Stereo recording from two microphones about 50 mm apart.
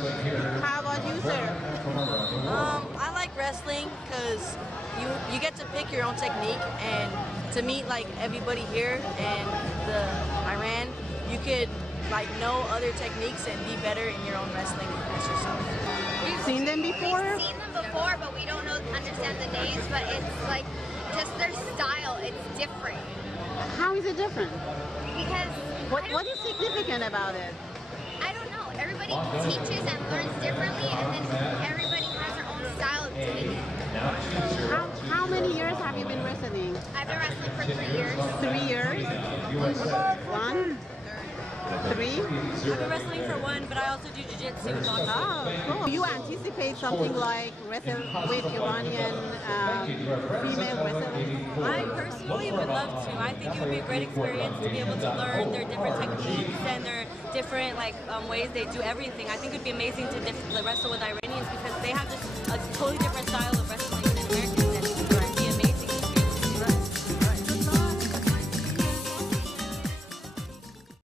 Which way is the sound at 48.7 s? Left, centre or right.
Left.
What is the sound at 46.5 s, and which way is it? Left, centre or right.
Speech, left.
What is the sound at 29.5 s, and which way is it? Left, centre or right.
Speech, centre.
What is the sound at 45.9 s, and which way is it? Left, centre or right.
Speech, left.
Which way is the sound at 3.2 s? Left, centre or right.
Centre.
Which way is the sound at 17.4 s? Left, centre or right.
Right.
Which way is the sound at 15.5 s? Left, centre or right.
Centre.